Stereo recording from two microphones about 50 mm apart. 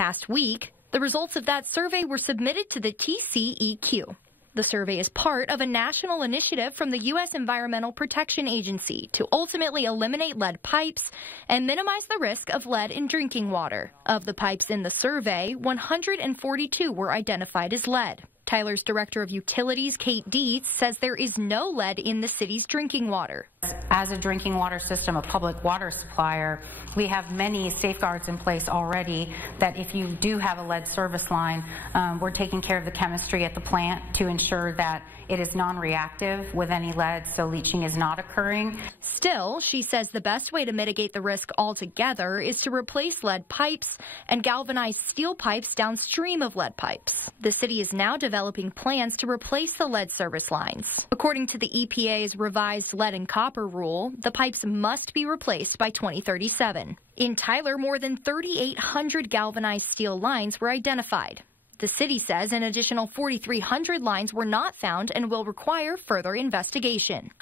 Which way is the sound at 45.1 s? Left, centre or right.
Right.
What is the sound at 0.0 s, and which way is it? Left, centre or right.
Speech, right.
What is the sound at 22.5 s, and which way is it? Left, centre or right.
A woman's voice, right.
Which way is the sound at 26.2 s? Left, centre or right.
Right.